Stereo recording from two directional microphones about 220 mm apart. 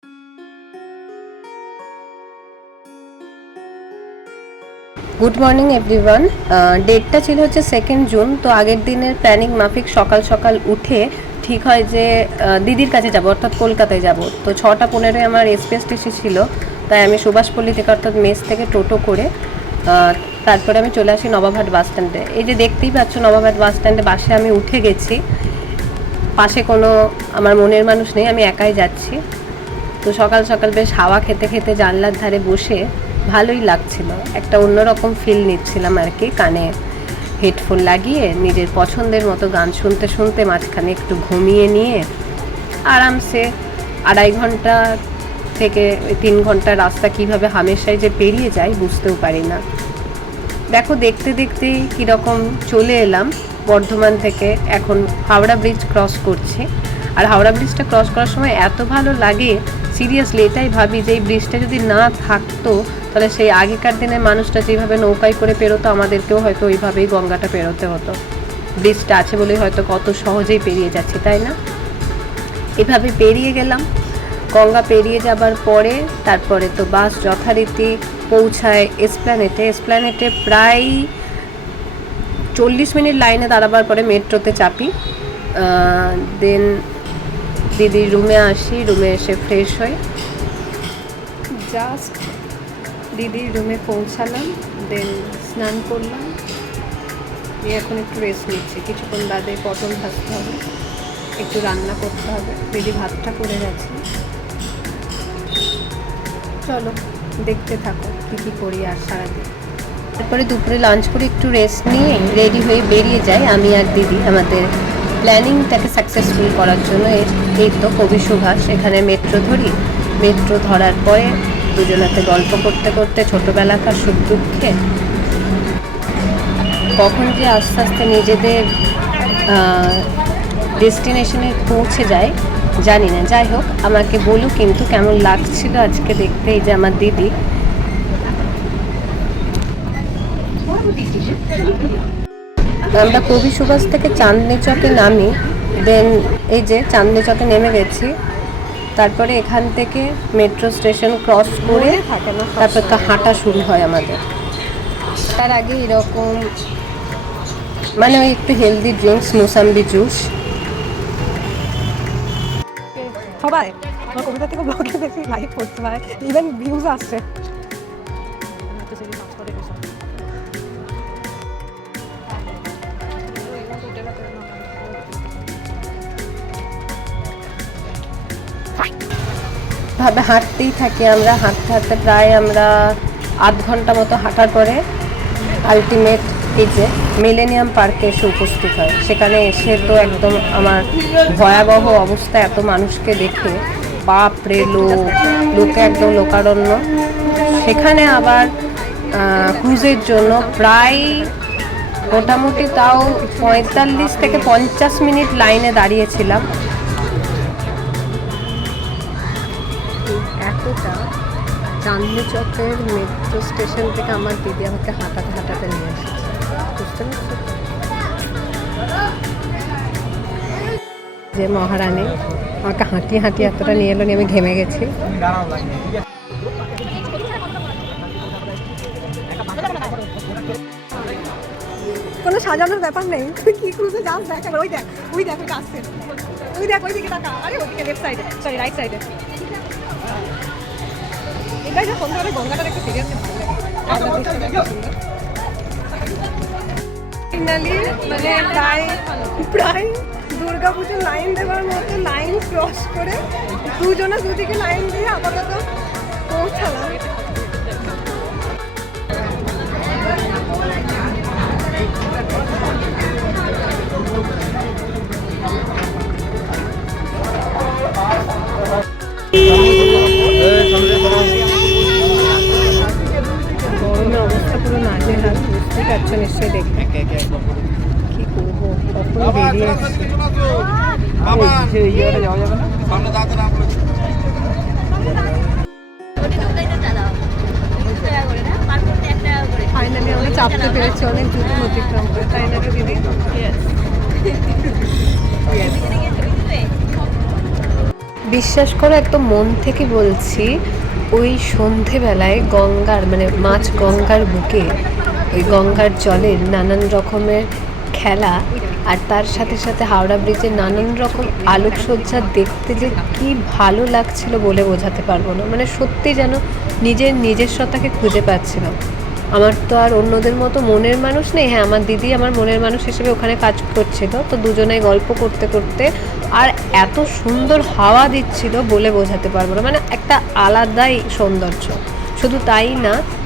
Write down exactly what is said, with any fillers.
Good morning everyone. ডেটটা ছিল হচ্ছে সেকেন্ড জুন। তো আগের দিনের প্ল্যানিং মাফিক সকাল সকাল উঠে ঠিক হয় যে দিদির কাছে যাব, অর্থাৎ কলকাতায় যাব। তো ছটা পনেরোয় আমার এক্সপ্রেস টিসি ছিল, তাই আমি সুভাষপল্লী থেকে অর্থাৎ মেস থেকে টোটো করে তারপরে আমি চলে আসি নবাবহাট বাস স্ট্যান্ডে। এই যে দেখতেই পাচ্ছ নবাবহাট বাস স্ট্যান্ডে বাসে আমি উঠে গেছি, পাশে কোনো আমার মনের মানুষ নেই, আমি একাই যাচ্ছি। তো সকাল সকাল বেশ হাওয়া খেতে খেতে জানলার ধারে বসে ভালোই লাগছিল, একটা অন্যরকম ফিল নিচ্ছিলাম আর কি। কানে হেডফোন লাগিয়ে নিজের পছন্দের মতো গান শুনতে শুনতে মাঝখানে একটু ঘুমিয়ে নিয়ে আরামসে আড়াই ঘন্টা থেকে তিন ঘন্টা রাস্তা কিভাবে হামেশাই যে পেরিয়ে যায় বুঝতেও পারি না। দেখো দেখতে দেখতে কীরকম চলে এলাম বর্ধমান থেকে, এখন হাওড়া ব্রিজ ক্রস করছি। আর হাওড়া ব্রিজটা ক্রস করার সময় এত ভালো লাগে, সিরিয়াসলি এটাই ভাবি যে এই ব্রিজটা যদি না থাকতো তাহলে সেই আগেকার দিনের মানুষটা যেভাবে নৌকায় করে পেরোতো আমাদেরকেও হয়তো ওইভাবেই গঙ্গাটা পেরোতে হতো। ব্রিজটা আছে বলেই হয়তো কত সহজেই পেরিয়ে যাচ্ছে, তাই না? এভাবে পেরিয়ে গেলাম। গঙ্গা পেরিয়ে যাবার পরে তারপরে তো বাস যথারীতি পৌঁছায় এসপ্ল্যানেটে। এসপ্ল্যানেটে প্রায় চল্লিশ মিনিট লাইনে দাঁড়াবার পরে মেট্রোতে চাপি। দেন দিদির রুমে আসি, রুমে এসে ফ্রেশ হই। জাস্ট দিদির রুমে পৌঁছালাম, দেন স্নান করলাম, নিয়ে এখন একটু রেস্ট নিচ্ছি। কিছুক্ষণ বাদে পটল ভাজতে হবে, একটু রান্না করতে হবে। দিদি ভাতটা করে গেছে, চলো দেখতে থাকো কী কী করি আর সারাদিন। তারপরে দুপুরে লাঞ্চ করে একটু রেস্ট নিয়ে রেডি হয়ে বেরিয়ে যাই আমি আর দিদি আমাদের প্ল্যানিংটাকে সাকসেসফুল করার জন্য। এই তো কবি সুভাষ, এখানে মেট্রো ধরি। মেট্রো ধরার পরে দুজনাতে গল্প করতে করতে ছোটোবেলাকার সুখ দুঃখে কখন যে আস্তে আস্তে নিজেদের ডেস্টিনেশনে পৌঁছে যায় জানি না। যাই হোক, আমাকে বলো কিন্তু কেমন লাগছিল আজকে দেখতে এই যে আমার দিদি। আমরা কবি সুভাষ থেকে চাঁদনি চকে নামি, দেন এই যে চাঁদনি চকে নেমে গেছি। তারপরে এখান থেকে মেট্রো স্টেশন ক্রস করে তারপর তো হাঁটা শুরু হয় আমাদের। তার আগে এরকম মানে ওই একটু হেলদি ড্রিঙ্কস, মোসাম্বি জুস। সবাই আমার কবিতা থেকে ব্লগে বেশি লাইক করতে পারে, ইভেন ভিউজ আসছে। ভাবে হাঁটতেই থাকি আমরা, হাঁটতে হাঁটতে প্রায় আমরা আধ ঘন্টা মতো হাঁটার পরে আলটিমেট এই যে মিলেনিয়াম পার্কে এসে উপস্থিত হয়। সেখানে এসে তো একদম আমার ভয়াবহ অবস্থা, এত মানুষকে দেখে বাপ রে, লোক লোকে একদম লোকারণ্য। সেখানে আবার ক্রুজের জন্য প্রায় মোটামুটি তাও পঁয়তাল্লিশ থেকে পঞ্চাশ মিনিট লাইনে দাঁড়িয়েছিলাম। এতটা চাঁদনি চকের মেট্রো স্টেশন থেকে আমার দিদি আমাকে হাঁটাতে হাঁটাতে নিয়ে এসেছে, বুঝতে পারছি। যে মহারানী আমাকে হাঁটিয়ে হাঁটিয়ে এতটা নিয়ে এলো, আমি ঘেমে গেছি। কোনো সাজানোর ব্যাপার নেই, তুই কি ক্রুজে যাস দেখ, ওই দেখ ওই দেখ ওই আসছে, ওই দেখ ওই দিকে টাকা, আরে ওদিকে লেফট সাইডে, সরি রাইট সাইডে। এটাই যে সন্ধ্যাবেলা গঙ্গাটার একটু সিরিয়াসলি ভালো লাগে। ফাইনালি মানে প্রায় প্রায় দুর্গা পুজোর লাইন দেওয়ার মতো লাইন ক্রস করে দুজনে দুদিকে লাইন দিয়ে আপাতত পৌঁছালাম। গরমে অবস্থা পুরো নাজেহাল, বুঝতে পারছো নিশ্চয়ই। দেখে কি করবো, কখন বেরিয়ে আসছে। ফাইনালি আমরা চাপতে পেরেছি অনেক দ্রুত অতিক্রম করে, তাই না দিদি? বিশ্বাস করো, একদম মন থেকে বলছি, ওই সন্ধেবেলায় গঙ্গার মানে মাছ গঙ্গার বুকে ওই গঙ্গার জলের নানান রকমের খেলা আর তার সাথে সাথে হাওড়া ব্রিজের নানান রকম আলোকসজ্জা দেখতে যে কি ভালো লাগছিল বলে বোঝাতে পারবো না। মানে সত্যি যেন নিজের নিজস্বতাকে খুঁজে পাচ্ছিলাম। আমার তো আর অন্যদের মতো মনের মানুষ নেই। হ্যাঁ, আমার দিদি আমার মনের মানুষ হিসেবে ওখানে কাজ করছিল, তো দুজনেই গল্প করতে করতে আর এত সুন্দর হাওয়া দিচ্ছিল বলে বোঝাতে পারবো না। মানে একটা আলাদাই সৌন্দর্য। শুধু তাই না,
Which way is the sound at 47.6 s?
5° right (ahead or behind).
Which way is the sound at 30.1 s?
5° right (ahead or behind).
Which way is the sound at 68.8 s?
5° right (ahead or behind).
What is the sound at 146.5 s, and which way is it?
A woman's voice, 10° right (ahead or behind).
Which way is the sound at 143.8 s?
15° right (ahead or behind).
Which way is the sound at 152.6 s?
10° right (ahead or behind).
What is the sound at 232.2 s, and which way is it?
A woman's voice, 5° left (ahead or behind).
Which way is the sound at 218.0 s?
Centre (ahead or behind).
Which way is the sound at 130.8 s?
5° right (ahead or behind).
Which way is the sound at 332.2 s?
Centre (ahead or behind).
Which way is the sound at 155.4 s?
20° right (ahead or behind).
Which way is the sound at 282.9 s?
10° left (ahead or behind).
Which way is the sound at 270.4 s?
25° left (ahead or behind).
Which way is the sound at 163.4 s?
5° right (ahead or behind).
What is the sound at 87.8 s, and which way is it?
Speech, 5° right (ahead or behind).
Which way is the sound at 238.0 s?
5° left (ahead or behind).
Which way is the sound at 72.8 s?
10° right (ahead or behind).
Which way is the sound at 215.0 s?
Centre (ahead or behind).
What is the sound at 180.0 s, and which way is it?
Speech, 15° right (ahead or behind).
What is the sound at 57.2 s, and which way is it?
Speech, 5° right (ahead or behind).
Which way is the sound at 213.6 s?
15° left (ahead or behind).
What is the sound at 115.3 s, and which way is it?
Speech, 15° right (ahead or behind).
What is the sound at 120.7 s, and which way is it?
Speech, 10° right (ahead or behind).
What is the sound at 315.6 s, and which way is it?
Speech, centre (ahead or behind).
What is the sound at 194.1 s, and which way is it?
Speech, 10° right (ahead or behind).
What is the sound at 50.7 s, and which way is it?
Speech, 10° right (ahead or behind).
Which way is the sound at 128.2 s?
5° right (ahead or behind).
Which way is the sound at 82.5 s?
10° right (ahead or behind).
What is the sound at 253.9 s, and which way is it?
Speech, 5° left (ahead or behind).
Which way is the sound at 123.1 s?
10° right (ahead or behind).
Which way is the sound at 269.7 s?
Centre (ahead or behind).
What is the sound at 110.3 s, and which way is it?
Speech, 15° right (ahead or behind).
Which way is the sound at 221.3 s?
10° left (ahead or behind).